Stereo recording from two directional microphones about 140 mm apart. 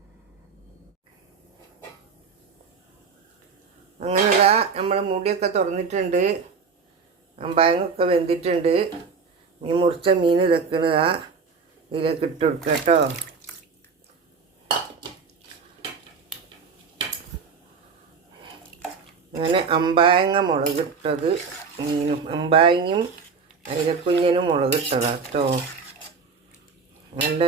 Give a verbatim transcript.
അങ്ങനെ ഇതാ നമ്മൾ മൂടിയൊക്കെ തുറന്നിട്ടുണ്ട്. അമ്പായങ്ങൊക്കെ വെന്തിട്ടുണ്ട്. മീൻ മുറിച്ച മീൻ ഇതൊക്കെയാ ഇതിലേക്ക് ഇട്ട് കൊടുക്കുക കേട്ടോ. അങ്ങനെ അമ്പായങ്ങ മുളകിട്ടത് മീനും അമ്പായങ്ങയും അയിലക്കുഞ്ഞനും മുളകിട്ടതാണ് കേട്ടോ. നല്ല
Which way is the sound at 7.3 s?
40° right (ahead or behind).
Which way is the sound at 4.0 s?
45° right (ahead or behind).